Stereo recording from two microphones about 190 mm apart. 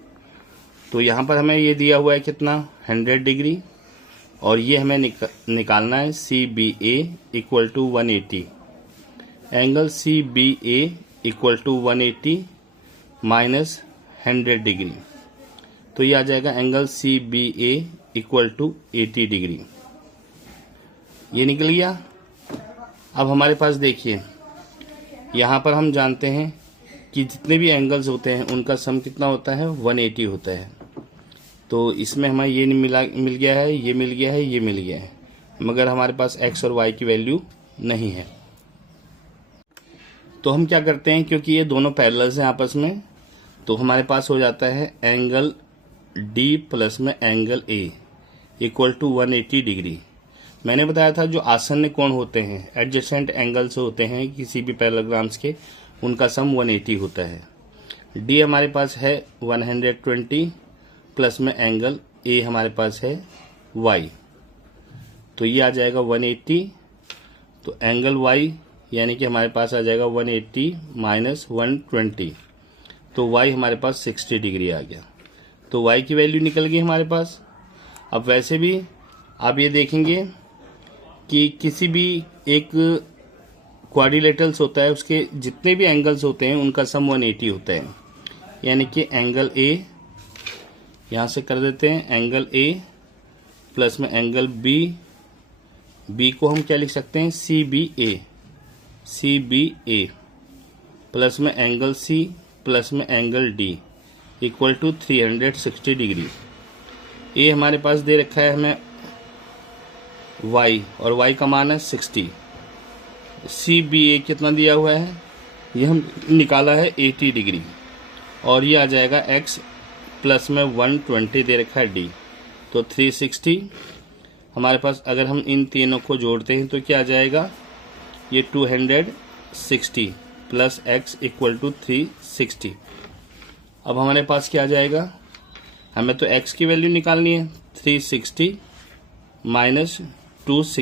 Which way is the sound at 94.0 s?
25° right (ahead or behind).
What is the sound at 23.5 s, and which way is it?
Speech, 20° right (ahead or behind).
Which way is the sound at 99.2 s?
25° right (ahead or behind).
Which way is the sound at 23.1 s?
20° right (ahead or behind).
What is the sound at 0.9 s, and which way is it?
Speech, 20° right (ahead or behind).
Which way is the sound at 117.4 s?
25° right (ahead or behind).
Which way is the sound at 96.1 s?
25° right (ahead or behind).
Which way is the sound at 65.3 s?
25° right (ahead or behind).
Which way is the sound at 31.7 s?
25° right (ahead or behind).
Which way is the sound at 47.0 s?
25° right (ahead or behind).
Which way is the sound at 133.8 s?
30° right (ahead or behind).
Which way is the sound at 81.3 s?
20° right (ahead or behind).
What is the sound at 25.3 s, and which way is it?
Speech, 25° right (ahead or behind).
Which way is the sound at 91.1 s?
25° right (ahead or behind).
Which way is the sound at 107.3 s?
30° right (ahead or behind).